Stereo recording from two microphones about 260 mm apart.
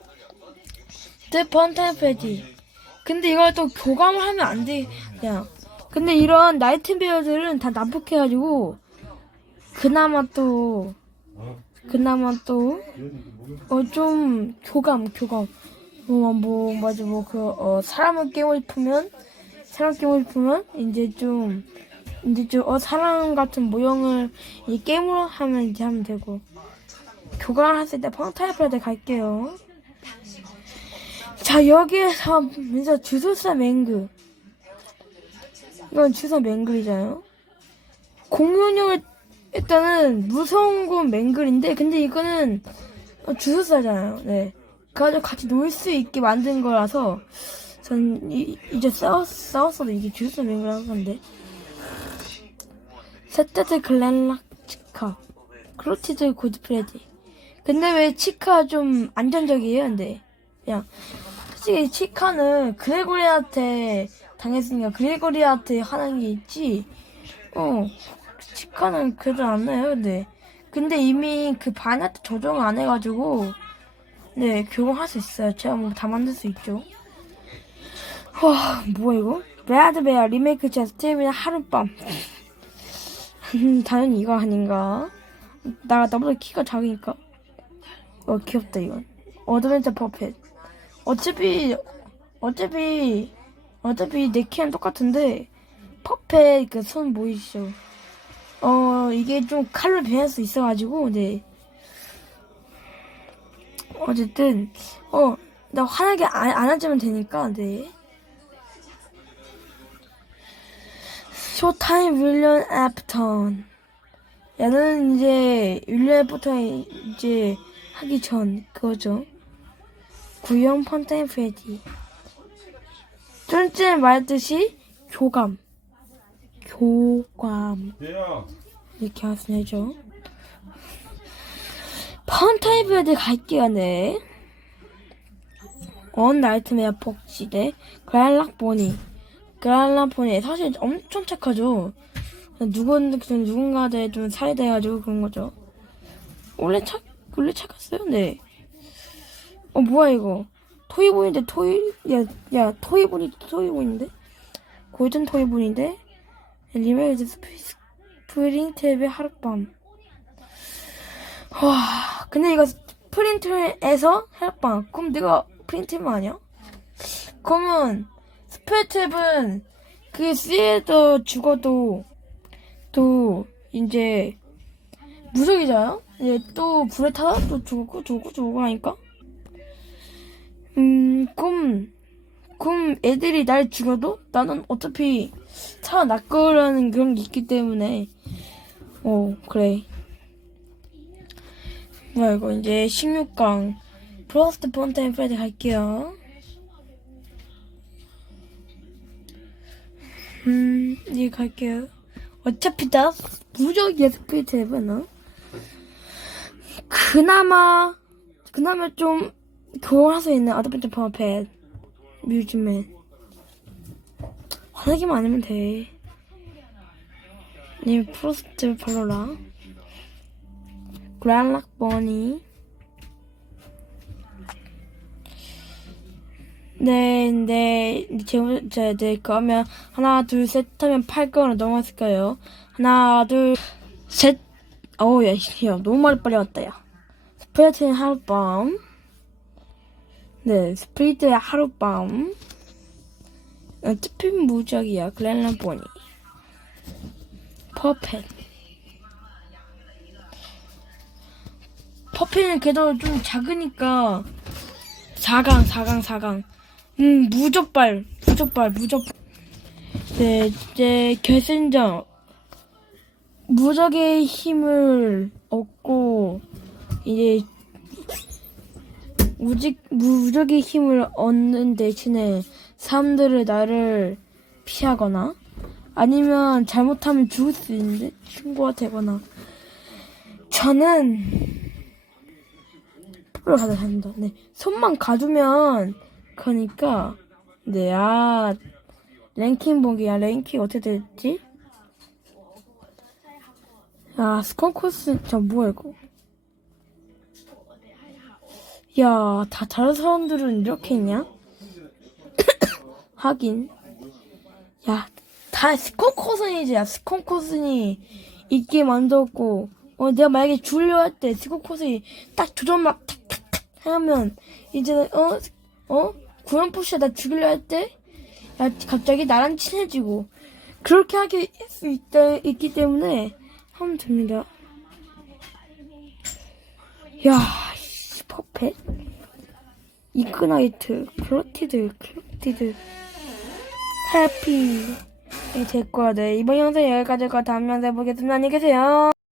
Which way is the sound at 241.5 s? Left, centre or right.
Centre.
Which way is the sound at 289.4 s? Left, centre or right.
Centre.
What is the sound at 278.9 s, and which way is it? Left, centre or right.
A woman's voice, centre.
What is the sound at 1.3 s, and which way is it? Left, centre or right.
A woman's voice, centre.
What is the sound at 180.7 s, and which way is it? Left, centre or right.
A woman's voice, centre.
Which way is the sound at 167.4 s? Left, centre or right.
Centre.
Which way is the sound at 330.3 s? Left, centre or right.
Centre.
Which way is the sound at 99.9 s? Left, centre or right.
Centre.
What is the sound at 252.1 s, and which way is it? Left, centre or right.
Speech, centre.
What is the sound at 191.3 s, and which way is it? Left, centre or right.
Music, centre.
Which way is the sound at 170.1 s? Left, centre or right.
Centre.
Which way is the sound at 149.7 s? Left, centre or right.
Centre.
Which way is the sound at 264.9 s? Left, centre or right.
Centre.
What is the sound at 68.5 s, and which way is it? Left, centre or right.
Speech, centre.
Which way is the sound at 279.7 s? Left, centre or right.
Centre.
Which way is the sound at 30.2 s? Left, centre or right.
Centre.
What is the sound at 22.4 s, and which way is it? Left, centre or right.
A woman's voice, centre.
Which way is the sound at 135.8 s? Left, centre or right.
Centre.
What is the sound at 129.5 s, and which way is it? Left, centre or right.
Speech, left.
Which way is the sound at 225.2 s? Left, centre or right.
Centre.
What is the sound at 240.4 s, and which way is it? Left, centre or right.
Speech, centre.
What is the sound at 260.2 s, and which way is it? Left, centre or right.
Speech, centre.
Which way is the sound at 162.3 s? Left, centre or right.
Centre.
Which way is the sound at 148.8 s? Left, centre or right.
Centre.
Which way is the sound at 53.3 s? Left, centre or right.
Centre.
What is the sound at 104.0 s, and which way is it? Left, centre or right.
Speech, centre.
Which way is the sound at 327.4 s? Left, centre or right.
Centre.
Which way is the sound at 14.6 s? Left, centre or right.
Centre.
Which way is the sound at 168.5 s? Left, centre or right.
Centre.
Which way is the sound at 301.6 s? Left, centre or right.
Centre.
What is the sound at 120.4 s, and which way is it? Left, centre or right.
Speech, centre.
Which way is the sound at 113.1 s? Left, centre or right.
Centre.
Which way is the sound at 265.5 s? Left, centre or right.
Left.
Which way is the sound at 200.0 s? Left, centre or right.
Centre.